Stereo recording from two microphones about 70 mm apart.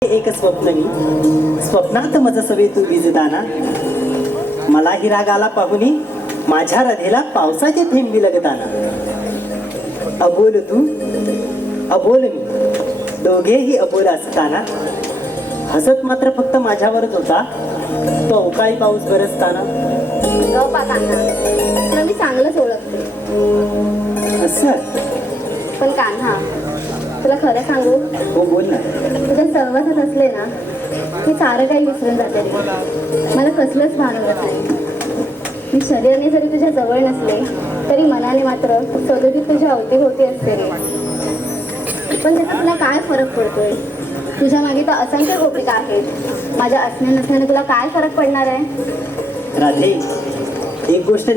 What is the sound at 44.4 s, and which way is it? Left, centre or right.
A woman's voice, left.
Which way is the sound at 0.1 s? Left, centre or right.
Left.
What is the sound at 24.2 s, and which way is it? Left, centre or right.
Music, left.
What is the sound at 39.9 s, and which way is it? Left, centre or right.
A woman's voice, left.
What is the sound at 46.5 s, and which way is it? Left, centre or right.
A woman's voice, left.